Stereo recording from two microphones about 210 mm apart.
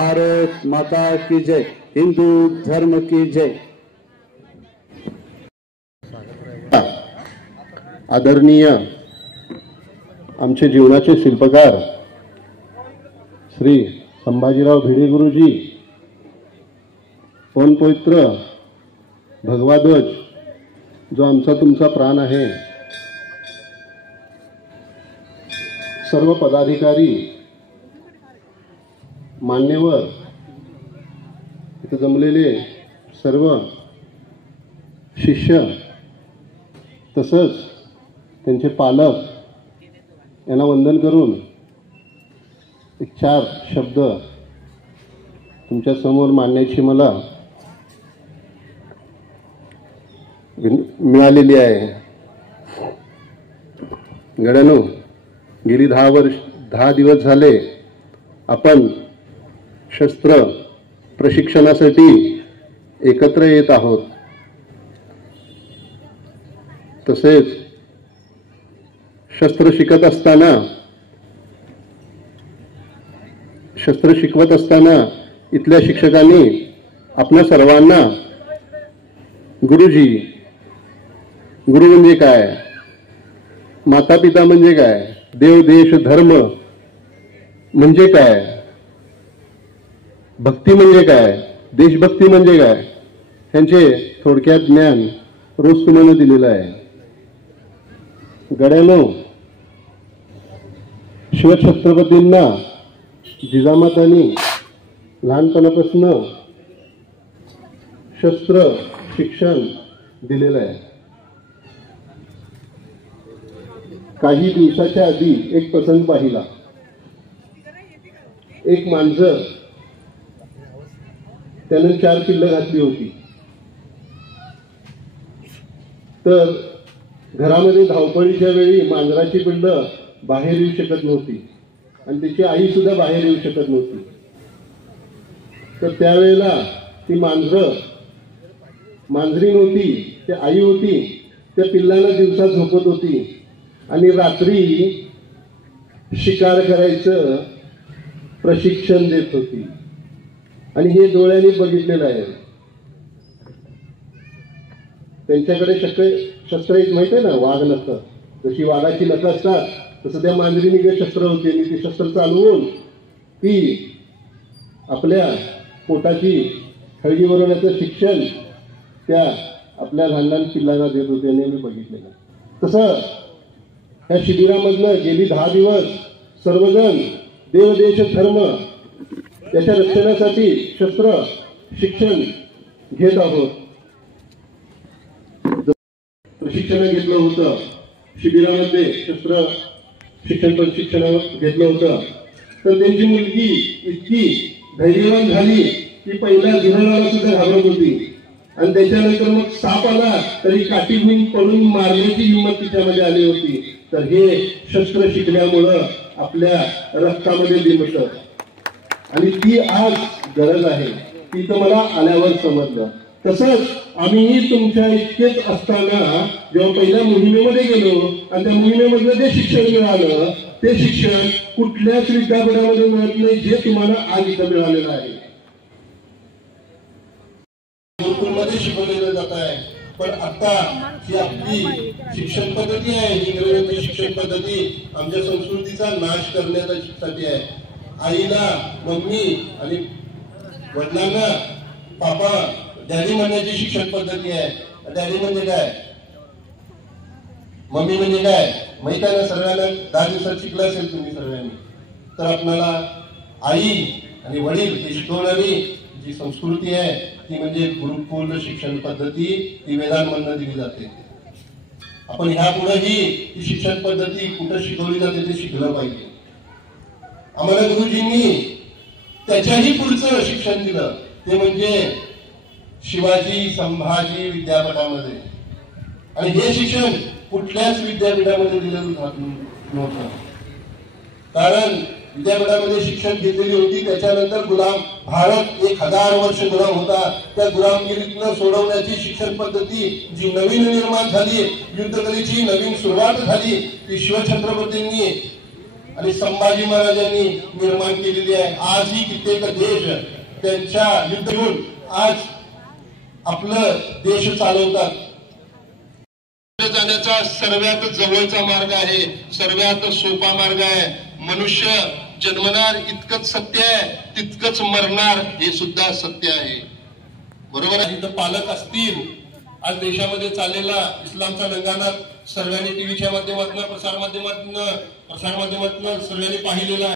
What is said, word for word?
भारत माता की जय, हिंदू धर्म की जय। आदरणीय आमचे जीवनाचे शिल्पकार श्री संभाजीराव भिडे गुरुजी, पवनपवित्र भगवा ध्वज जो आमचा तुमचा प्राण आहे, सर्व पदाधिकारी, मान्यवर, इथे जमलेले सर्व शिष्य तसंच त्यांचे पालक यांना वंदन करून एक चार शब्द तुमच्या समोर मांडण्याची मला मिळालेली आहे। गड्यानो, गेली दहा वर्ष दहा दिवस झाले आपण शस्त्र प्रशिक्षणासाठी एकत्र येत आहोत। तसेच शस्त्र शिकत असताना शस्त्र शिकवत असताना इथल्या शिक्षकांनी आपल्या सर्वांना गुरुजी, गुरु म्हणजे काय, माता पिता म्हणजे काय, देव देश धर्म म्हणजे काय, भक्ती म्हणजे काय, देशभक्ती म्हणजे काय, त्यांचे थोडक्यात ज्ञान रोज तुम्हाला दिलेलं आहे। गड्यानो, शिवछत्रपतींना जिजामातांनी लहानपणापासून शस्त्र शिक्षण दिलेलं आहे। काही दिवसाच्या आधी एक प्रसंग पाहिला। एक मांजर, त्याने चार पिल्लं घातली होती, तर घरामध्ये धावपळीच्या वेळी मांजराची पिल्लं बाहेर येऊ शकत नव्हती आणि त्याची आई सुद्धा बाहेर येऊ शकत नव्हती। तर त्यावेळेला ती मांजर मांजरी नव्हती, ती आई होती, त्या पिल्लांना दिवसा झोपत होती आणि रात्री शिकार करायचं प्रशिक्षण देत होती। आणि हे डोळ्यांनी बघितलेलं आहे। त्यांच्याकडे शस्त्र शस्त्र एक माहिती आहे ना, वाघ नख, जशी वाघाची नख असतात तसं त्या मांजरीने शस्त्र होते आणि ती शस्त्र चालवून ती आपल्या पोटाची खळगी बनवण्याचं शिक्षण त्या आपल्या लहान लहान पिल्लांना देत होते आणि मी बघितलेलं। तसं या शिबिरामधनं गेली दहा दिवस सर्वजण देवदेश धर्म याच्या रक्षणासाठी शस्त्र शिक्षण घेत आहोत. प्रशिक्षण घेतलं होतं शिबिरामध्ये, शस्त्र शिक्षण प्रशिक्षण घेतलं होतं. तर त्यांची मुलगी इतकी धैर्यवान झाली की पहिला झुरळाला सुद्धा घाबरत होती आणि त्याच्यानंतर मग साप आला तरी काठी घेऊन पळून मारण्याची हिंमत तिच्यामध्ये आली होती. तर हे शस्त्र शिकल्यामुळं आपल्या रक्तामध्ये बिंबतं आणि ती आज गरज आहे, ती तर मला आल्यावर समजलं. तसंच आम्हीही तुमच्या इतकेच असताना जेव्हा पहिल्या मोहिमेमध्ये गेलो आणि त्या मोहिमेमधलं जे शिक्षण मिळालं ते शिक्षण कुठल्याच विद्यापीठामध्ये मिळत नाही, जे तुम्हाला आज इथं मिळालेलं आहे. गुरुकुलमध्ये शिकवलेलं जात आहे, पण आता ही आपली शिक्षण पद्धती आहे, इंग्रजांची शिक्षण पद्धती आमच्या संस्कृतीचा नाश करण्यासाठी आहे. आईला मम्मी आणि वडिलांना पापा डॅडी म्हणण्याची शिक्षण पद्धती आहे. डॅडी म्हणजे काय, मम्मी म्हणजे काय माहित आहे ना सगळ्यांना. दहा दिवसात शिकला असेल तुम्ही सगळ्यांनी. तर आपल्याला आई आणि वडील हे शिकवणारी जी संस्कृती आहे ती म्हणजे गुरुकुल शिक्षण पद्धती, ती वेदांमधून दिली जाते. आपण ह्या पुढेही ही शिक्षण पद्धती कुठं शिकवली जाते ते शिकलं पाहिजे. आम्हाला गुरुजींनी त्याच्याही पुढचं शिक्षण दिलं, ते म्हणजे शिवाजी संभाजी विद्यापीठामध्ये. आणि हे शिक्षण कुठल्याच विद्यापीठामध्ये दिलं नव्हतं, कारण विद्यापीठामध्ये शिक्षण घेतलेली होती. त्याच्यानंतर गुलाम भारत एक हजार वर्ष गुलाम होता, त्या गुलामगिरीतनं सोडवण्याची शिक्षण पद्धती जी नवीन निर्माण झाली, युद्धकलेची नवीन सुरुवात झाली, ती शिवछत्रपतींनी आणि संभाजी महाराजांनी निर्माण केलेली आहे. आजही कित्येक देश त्यांच्या युद्ध घेऊन आज आपलं देश चालवतात. जाण्याचा सर्वात जवळचा मार्ग आहे, सर्वात सोपा मार्ग आहे. मनुष्य जन्मणार इतकंच सत्य आहे, तितकंच मरणार हे सुद्धा सत्य आहे. बरोबर आहे. जिथं पालक असतील, आज देशामध्ये चाललेला इस्लामचा दंगाना सर्वांनी टीव्हीच्या माध्यमातून प्रसार माध्यमातून प्रसार माध्यमातून सर्वांनी पाहिलेला आहे.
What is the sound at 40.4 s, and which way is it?
A man's voice, 25° left (ahead or behind).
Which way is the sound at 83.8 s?
45° left (ahead or behind).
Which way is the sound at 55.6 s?
50° left (ahead or behind).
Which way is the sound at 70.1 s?
45° left (ahead or behind).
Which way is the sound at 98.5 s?
40° left (ahead or behind).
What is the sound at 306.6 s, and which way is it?
A man's voice, 25° right (ahead or behind).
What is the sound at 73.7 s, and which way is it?
A man's voice, 45° left (ahead or behind).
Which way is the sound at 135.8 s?
50° right (ahead or behind).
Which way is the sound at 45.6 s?
30° left (ahead or behind).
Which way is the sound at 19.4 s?
55° left (ahead or behind).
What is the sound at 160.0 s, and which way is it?
A man's voice, 50° right (ahead or behind).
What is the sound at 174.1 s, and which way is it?
A man's voice, 30° right (ahead or behind).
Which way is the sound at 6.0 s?
50° left (ahead or behind).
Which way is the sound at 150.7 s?
50° right (ahead or behind).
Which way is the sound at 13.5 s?
35° left (ahead or behind).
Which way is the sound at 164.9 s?
50° right (ahead or behind).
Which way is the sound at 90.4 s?
60° left (ahead or behind).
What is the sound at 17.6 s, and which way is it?
Speech, 50° left (ahead or behind).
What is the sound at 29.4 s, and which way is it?
A man's voice, 20° left (ahead or behind).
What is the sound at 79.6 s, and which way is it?
A man's voice, 45° left (ahead or behind).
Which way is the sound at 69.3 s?
50° left (ahead or behind).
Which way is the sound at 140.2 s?
50° right (ahead or behind).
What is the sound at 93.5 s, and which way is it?
A man's voice, 65° left (ahead or behind).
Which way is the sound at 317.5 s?
20° left (ahead or behind).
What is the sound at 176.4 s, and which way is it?
A man's voice, 55° right (ahead or behind).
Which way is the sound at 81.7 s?
40° left (ahead or behind).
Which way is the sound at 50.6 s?
40° left (ahead or behind).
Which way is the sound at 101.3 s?
30° left (ahead or behind).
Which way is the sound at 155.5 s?
50° right (ahead or behind).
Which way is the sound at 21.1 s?
55° left (ahead or behind).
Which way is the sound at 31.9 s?
50° left (ahead or behind).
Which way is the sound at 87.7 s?
55° left (ahead or behind).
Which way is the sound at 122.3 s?
50° right (ahead or behind).